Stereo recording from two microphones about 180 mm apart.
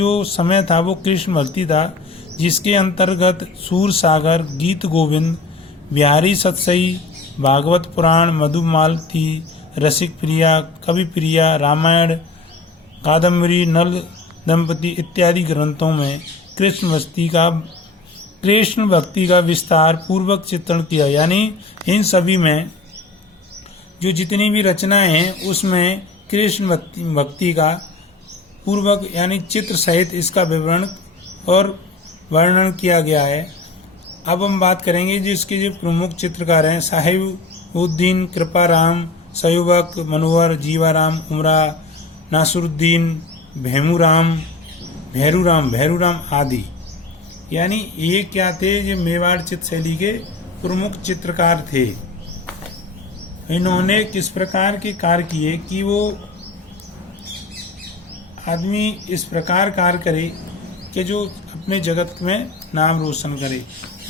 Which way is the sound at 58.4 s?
40° left (ahead or behind).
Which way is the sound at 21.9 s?
35° left (ahead or behind).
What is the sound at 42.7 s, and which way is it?
Speech, 35° left (ahead or behind).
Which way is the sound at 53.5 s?
40° left (ahead or behind).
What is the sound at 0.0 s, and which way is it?
Speech, 30° left (ahead or behind).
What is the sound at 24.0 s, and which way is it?
Speech, 35° left (ahead or behind).